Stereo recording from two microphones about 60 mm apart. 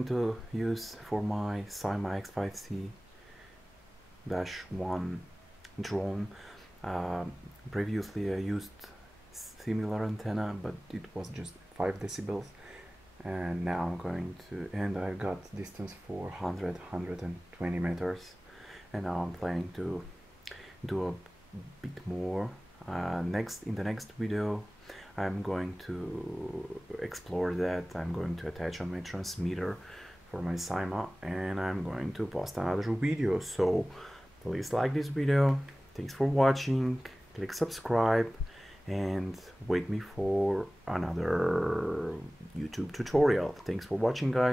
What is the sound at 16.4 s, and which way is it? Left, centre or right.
Speech, centre.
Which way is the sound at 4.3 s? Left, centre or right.
Centre.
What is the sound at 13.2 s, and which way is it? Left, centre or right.
Speech, centre.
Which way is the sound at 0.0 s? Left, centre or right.
Centre.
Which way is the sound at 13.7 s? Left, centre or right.
Centre.